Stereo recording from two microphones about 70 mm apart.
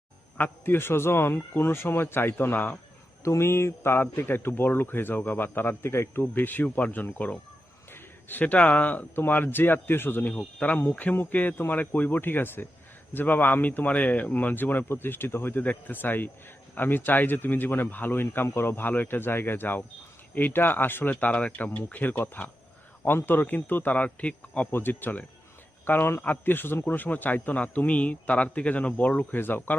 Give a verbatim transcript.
আত্মীয় স্বজন কোনো সময় চাইতো না তুমি তার থেকে একটু বড়লোক হয়ে যাও বা তার থেকে একটু বেশি উপার্জন করো। সেটা তোমার যে আত্মীয় স্বজনই হোক, তারা মুখে মুখে তোমারে কইব ঠিক আছে যে বাবা আমি তোমারে জীবনে প্রতিষ্ঠিত হইতে দেখতে চাই, আমি চাই যে তুমি জীবনে ভালো ইনকাম করো, ভালো একটা জায়গায় যাও। এইটা আসলে তারার একটা মুখের কথা, অন্তর কিন্তু তারার ঠিক অপোজিট চলে। কারণ আত্মীয় স্বজন কোনো সময় চাইতো না তুমি তার থেকে যেন বড়লোক হয়ে যাও। কারণ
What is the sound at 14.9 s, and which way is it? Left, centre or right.
Speech, left.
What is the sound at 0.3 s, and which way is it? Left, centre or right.
Speech, left.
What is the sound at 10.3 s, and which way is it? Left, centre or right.
Speech, centre.